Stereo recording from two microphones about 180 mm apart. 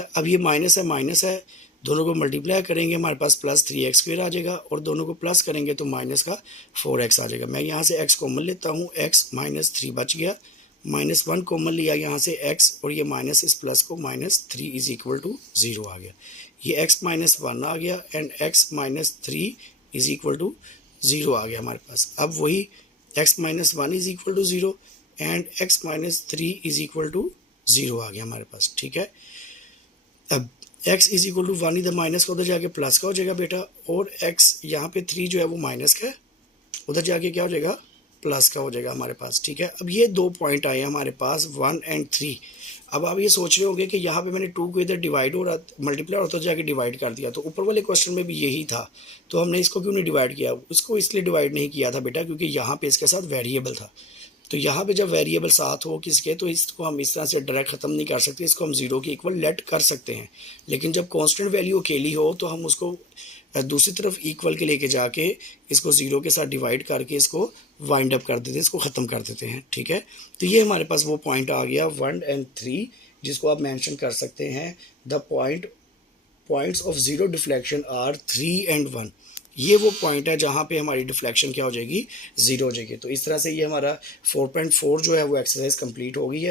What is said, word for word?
अब ये माइनस है माइनस है, दोनों को मल्टीप्लाई करेंगे हमारे पास प्लस थ्री एक्स स्क्वेयर आ जाएगा और दोनों को प्लस करेंगे तो माइनस का फोर एक्स आ जाएगा। मैं यहाँ से x कॉमन लेता हूँ, x माइनस थ्री बच गया, माइनस वन कॉमन लिया यहाँ से x और ये माइनस इस प्लस को minus three is equal to zero आ गया। ये x माइनस वन आ गया and x minus three is equal to zero आ गया हमारे पास। अब वही x minus one is equal to zero and x minus three is equal to zero आ गया हमारे पास, ठीक है। अब x is equal to one इधर माइनस का उधर जाके प्लस का हो जाएगा बेटा, और x यहाँ पे थ्री जो है वो माइनस का है, उधर जाके क्या हो जाएगा प्लस का हो जाएगा हमारे पास, ठीक है। अब ये दो पॉइंट आए हमारे पास वन एंड थ्री। अब आप ये सोच रहे होंगे कि यहाँ पे मैंने टू को इधर डिवाइड हो रहा मल्टीप्लाई और तो जाके डिवाइड कर दिया, तो ऊपर वाले क्वेश्चन में भी यही था, तो हमने इसको क्यों नहीं डिवाइड किया? इसको इसलिए डिवाइड नहीं किया था बेटा क्योंकि यहाँ पे इसके साथ वेरिएबल था। तो यहाँ पे जब वेरिएबल साथ हो किसके, तो इसको हम इस तरह से डायरेक्ट ख़त्म नहीं कर सकते, इसको हम ज़ीरो के इक्वल लेट कर सकते हैं। लेकिन जब कांस्टेंट वैल्यू अकेली हो तो हम उसको दूसरी तरफ इक्वल के लेके जाके इसको ज़ीरो के साथ डिवाइड करके इसको वाइंड अप कर देते हैं, इसको ख़त्म कर देते हैं, ठीक है। तो ये हमारे पास वो पॉइंट आ गया वन एंड थ्री, जिसको आप मेंशन कर सकते हैं the point points of zero deflection are three and one. ये वो पॉइंट है जहाँ पे हमारी डिफ्लेक्शन क्या हो जाएगी, ज़ीरो हो जाएगी। तो इस तरह से ये हमारा फोर पॉइंट फोर जो है वो एक्सरसाइज कंप्लीट हो गई है।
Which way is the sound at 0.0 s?
45° left (ahead or behind).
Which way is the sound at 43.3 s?
40° left (ahead or behind).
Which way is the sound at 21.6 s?
45° left (ahead or behind).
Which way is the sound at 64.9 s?
45° left (ahead or behind).